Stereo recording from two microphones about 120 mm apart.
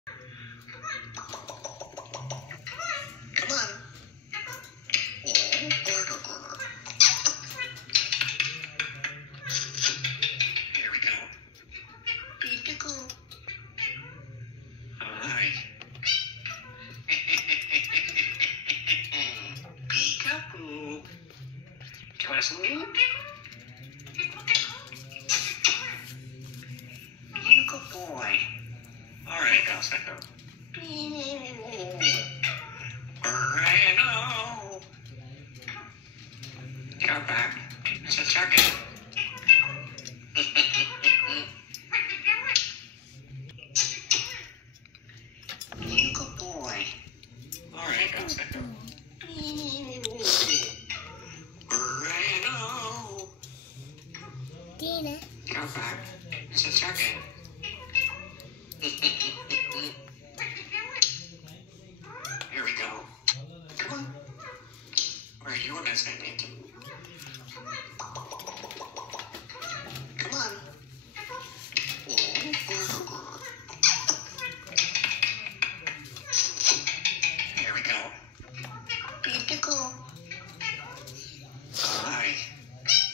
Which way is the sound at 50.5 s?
10° left (ahead or behind).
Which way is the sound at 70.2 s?
15° left (ahead or behind).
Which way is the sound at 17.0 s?
35° left (ahead or behind).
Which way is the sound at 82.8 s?
20° left (ahead or behind).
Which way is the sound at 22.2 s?
20° left (ahead or behind).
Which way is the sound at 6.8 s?
55° left (ahead or behind).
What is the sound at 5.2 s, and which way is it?
Music, 10° left (ahead or behind).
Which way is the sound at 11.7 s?
40° left (ahead or behind).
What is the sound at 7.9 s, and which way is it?
Music, 45° left (ahead or behind).